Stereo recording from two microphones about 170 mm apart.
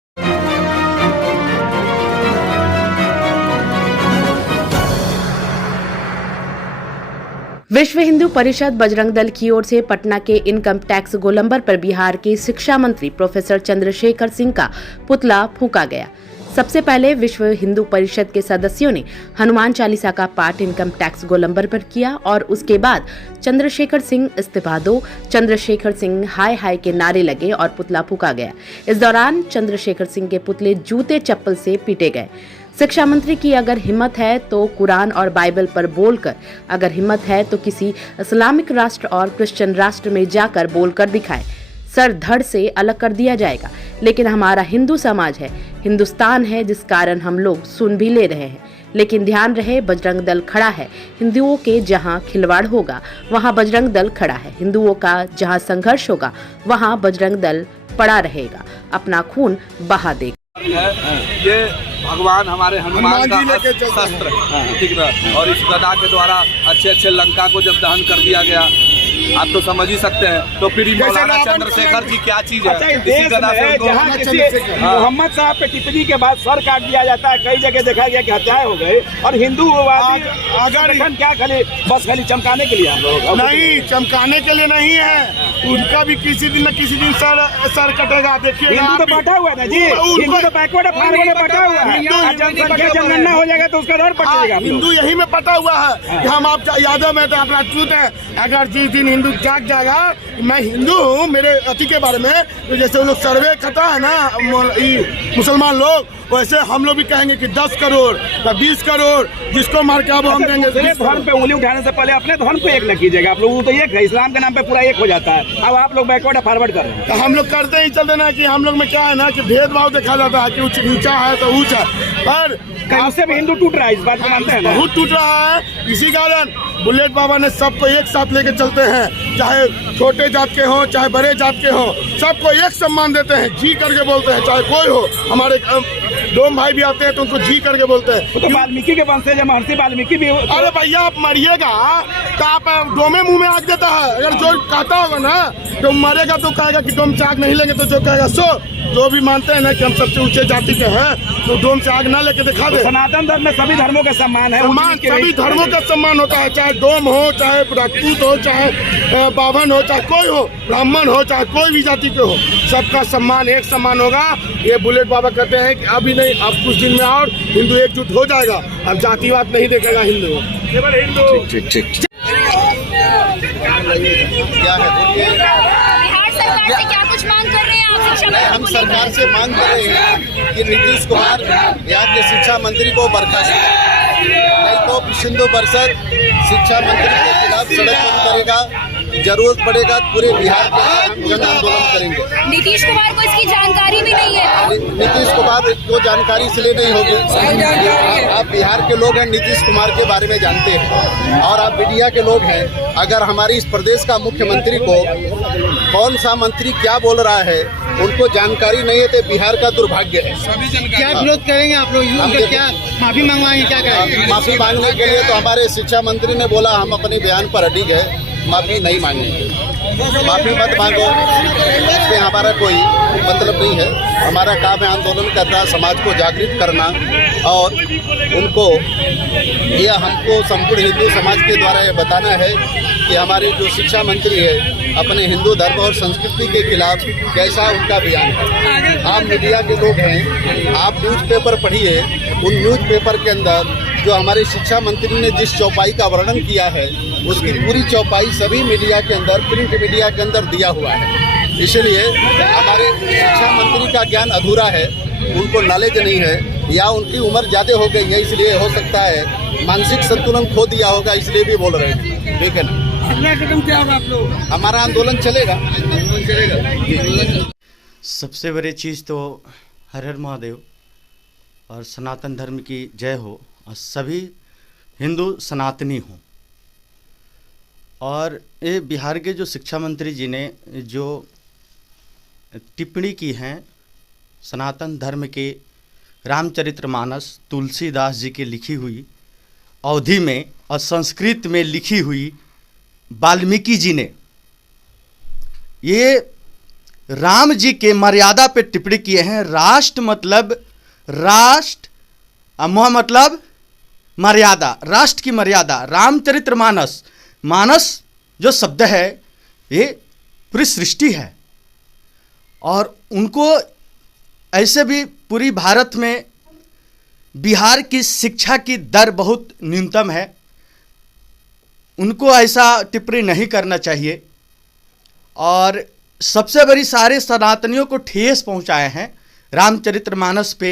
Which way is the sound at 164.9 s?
30° left (ahead or behind).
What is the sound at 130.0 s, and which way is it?
A man's voice, 35° left (ahead or behind).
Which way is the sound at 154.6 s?
40° left (ahead or behind).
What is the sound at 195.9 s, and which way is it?
Speech, 35° left (ahead or behind).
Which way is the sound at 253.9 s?
30° left (ahead or behind).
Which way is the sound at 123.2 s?
50° left (ahead or behind).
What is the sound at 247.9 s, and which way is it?
Speech, 40° left (ahead or behind).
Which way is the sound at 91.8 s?
45° left (ahead or behind).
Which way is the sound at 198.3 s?
40° left (ahead or behind).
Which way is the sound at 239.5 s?
40° left (ahead or behind).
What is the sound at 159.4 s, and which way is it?
Speech, 45° left (ahead or behind).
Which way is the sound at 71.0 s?
35° left (ahead or behind).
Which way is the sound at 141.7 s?
45° left (ahead or behind).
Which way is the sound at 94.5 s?
40° left (ahead or behind).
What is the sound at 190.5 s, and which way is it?
Speech, 90° left.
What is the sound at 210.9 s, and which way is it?
Speech, 85° left.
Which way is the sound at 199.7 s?
40° left (ahead or behind).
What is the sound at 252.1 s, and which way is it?
Speech, 65° left (ahead or behind).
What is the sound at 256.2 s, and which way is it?
Speech, 30° left (ahead or behind).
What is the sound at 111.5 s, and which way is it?
A man's voice, 60° left (ahead or behind).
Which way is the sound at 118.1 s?
40° left (ahead or behind).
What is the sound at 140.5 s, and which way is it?
A man's voice, 35° left (ahead or behind).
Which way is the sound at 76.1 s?
40° left (ahead or behind).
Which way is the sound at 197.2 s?
65° left (ahead or behind).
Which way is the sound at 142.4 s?
45° left (ahead or behind).